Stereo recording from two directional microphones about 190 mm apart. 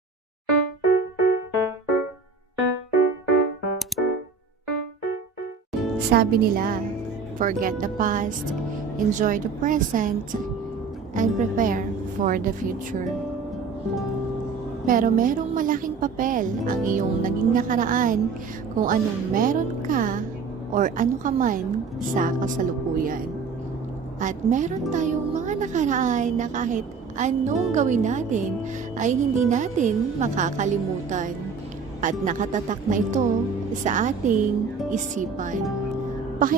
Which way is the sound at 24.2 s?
40° right (ahead or behind).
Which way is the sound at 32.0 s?
40° right (ahead or behind).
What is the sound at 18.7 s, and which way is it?
A woman's voice, 45° right (ahead or behind).